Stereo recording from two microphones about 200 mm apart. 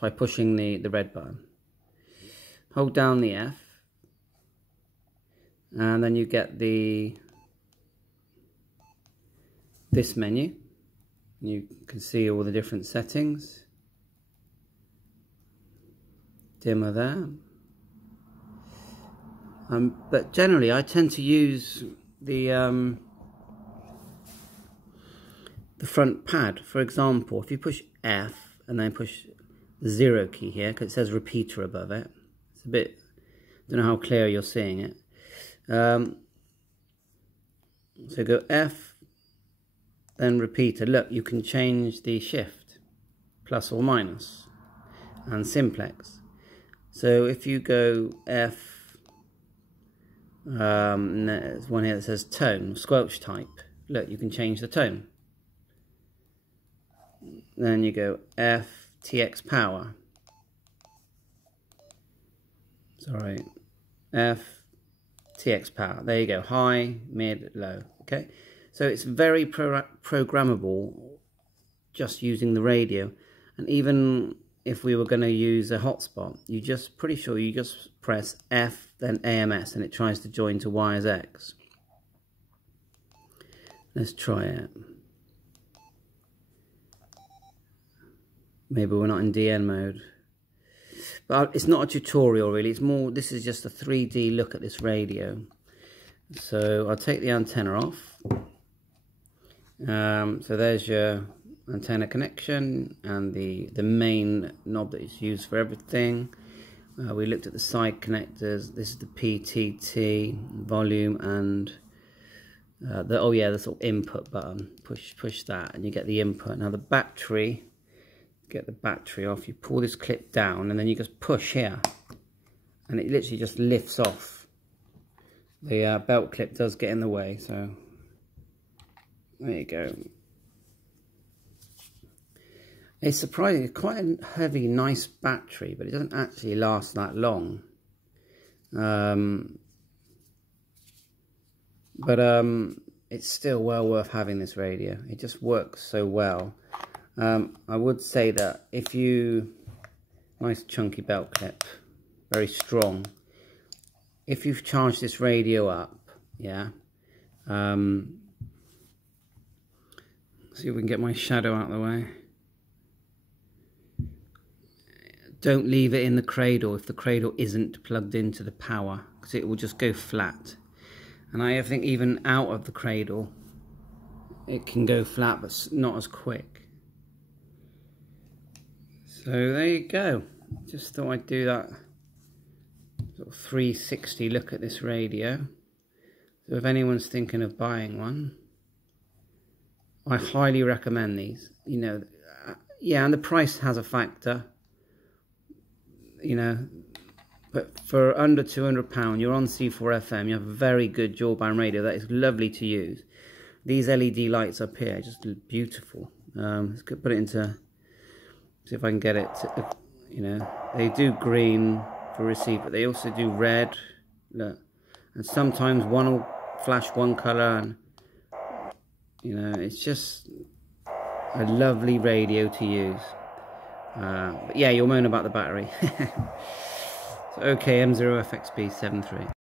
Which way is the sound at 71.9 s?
5° right (ahead or behind).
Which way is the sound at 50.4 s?
15° right (ahead or behind).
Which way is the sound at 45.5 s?
10° right (ahead or behind).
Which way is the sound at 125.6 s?
20° right (ahead or behind).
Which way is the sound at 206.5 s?
10° right (ahead or behind).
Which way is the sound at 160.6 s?
Centre (ahead or behind).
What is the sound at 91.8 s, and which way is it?
Speech, 15° right (ahead or behind).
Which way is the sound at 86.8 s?
10° right (ahead or behind).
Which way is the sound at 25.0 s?
5° right (ahead or behind).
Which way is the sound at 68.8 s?
10° right (ahead or behind).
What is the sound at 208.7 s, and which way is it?
Speech, 10° right (ahead or behind).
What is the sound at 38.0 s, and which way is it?
Speech, 15° right (ahead or behind).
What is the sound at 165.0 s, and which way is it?
Speech, centre (ahead or behind).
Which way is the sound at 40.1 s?
15° right (ahead or behind).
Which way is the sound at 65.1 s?
10° right (ahead or behind).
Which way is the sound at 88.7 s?
15° right (ahead or behind).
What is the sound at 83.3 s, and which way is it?
Telephone dialing, 10° right (ahead or behind).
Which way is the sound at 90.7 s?
15° right (ahead or behind).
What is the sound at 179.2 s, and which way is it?
Speech, 5° right (ahead or behind).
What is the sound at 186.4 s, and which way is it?
Speech, 5° right (ahead or behind).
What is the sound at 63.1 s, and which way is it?
Speech, 10° right (ahead or behind).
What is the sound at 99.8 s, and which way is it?
Speech, 10° right (ahead or behind).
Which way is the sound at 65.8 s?
10° right (ahead or behind).